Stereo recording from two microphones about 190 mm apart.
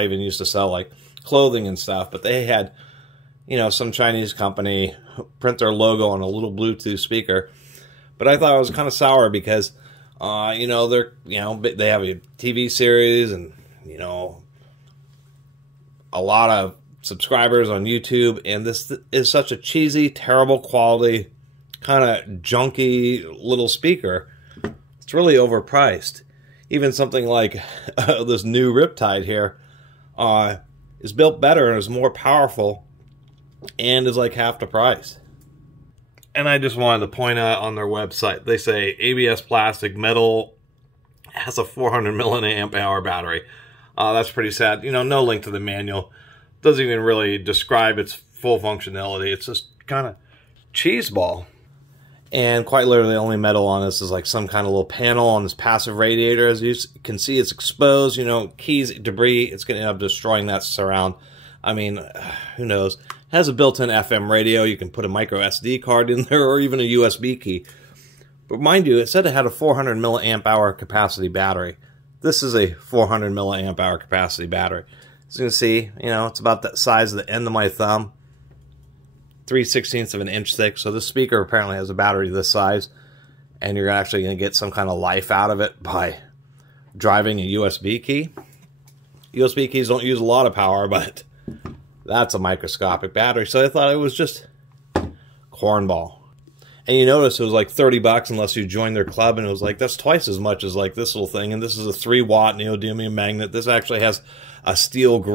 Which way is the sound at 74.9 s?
15° right (ahead or behind).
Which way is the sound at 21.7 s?
35° right (ahead or behind).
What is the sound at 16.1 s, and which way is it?
Speech, 25° right (ahead or behind).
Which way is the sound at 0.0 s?
30° right (ahead or behind).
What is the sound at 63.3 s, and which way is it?
Speech, 30° right (ahead or behind).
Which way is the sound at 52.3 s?
25° right (ahead or behind).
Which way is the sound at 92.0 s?
25° right (ahead or behind).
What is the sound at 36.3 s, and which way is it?
Speech, 5° left (ahead or behind).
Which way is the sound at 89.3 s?
35° right (ahead or behind).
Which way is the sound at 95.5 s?
30° right (ahead or behind).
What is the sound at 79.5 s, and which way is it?
Speech, 45° right (ahead or behind).